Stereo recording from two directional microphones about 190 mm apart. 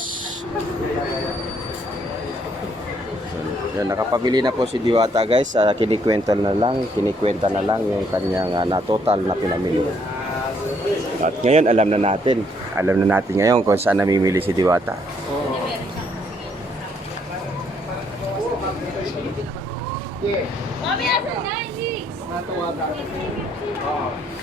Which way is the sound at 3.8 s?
15° right (ahead or behind).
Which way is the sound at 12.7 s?
10° right (ahead or behind).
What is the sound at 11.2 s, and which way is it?
A man's voice, 40° right (ahead or behind).